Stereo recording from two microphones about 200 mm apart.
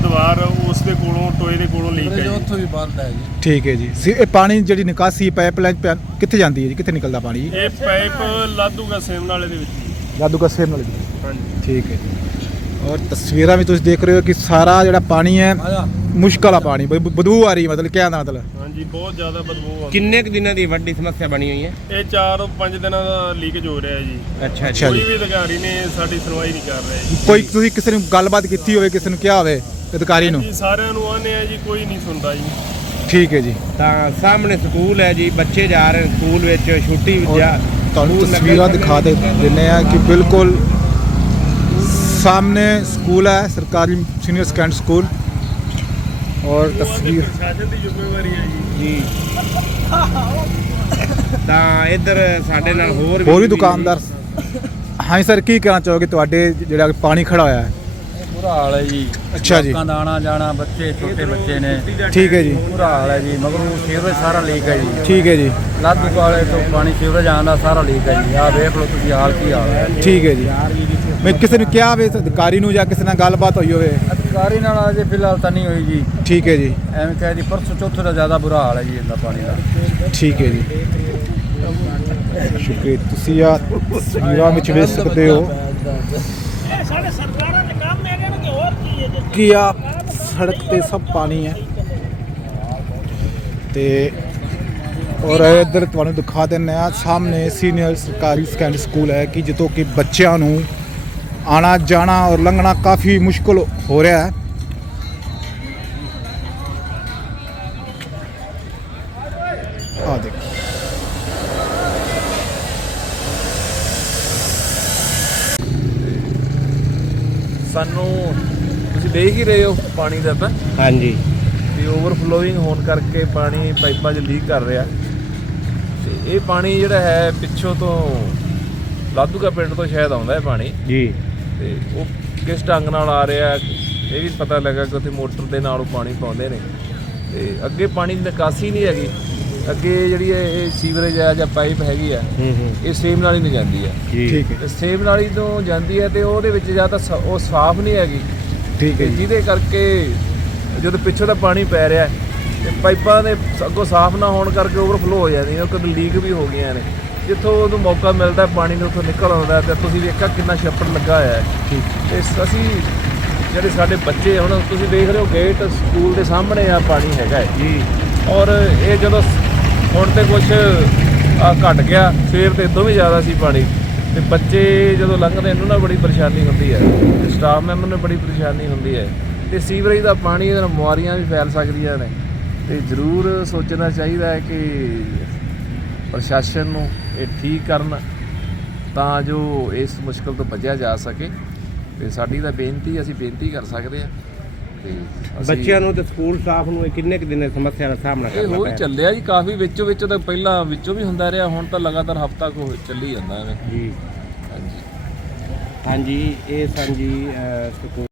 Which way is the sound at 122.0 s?
10° right (ahead or behind).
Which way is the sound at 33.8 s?
55° right (ahead or behind).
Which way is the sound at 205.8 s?
40° left (ahead or behind).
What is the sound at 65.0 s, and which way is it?
Speech, 10° left (ahead or behind).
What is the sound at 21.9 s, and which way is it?
Speech, 35° right (ahead or behind).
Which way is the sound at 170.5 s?
10° right (ahead or behind).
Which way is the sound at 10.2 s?
15° right (ahead or behind).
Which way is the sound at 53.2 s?
5° right (ahead or behind).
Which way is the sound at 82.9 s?
Centre (ahead or behind).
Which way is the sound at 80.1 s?
Centre (ahead or behind).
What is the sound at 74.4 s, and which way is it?
Speech, 5° right (ahead or behind).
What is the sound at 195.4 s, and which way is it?
Speech, 55° left (ahead or behind).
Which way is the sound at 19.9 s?
50° right (ahead or behind).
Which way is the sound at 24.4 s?
65° right (ahead or behind).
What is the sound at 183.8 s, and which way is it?
Speech, 15° right (ahead or behind).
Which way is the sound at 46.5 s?
5° right (ahead or behind).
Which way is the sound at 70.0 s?
5° left (ahead or behind).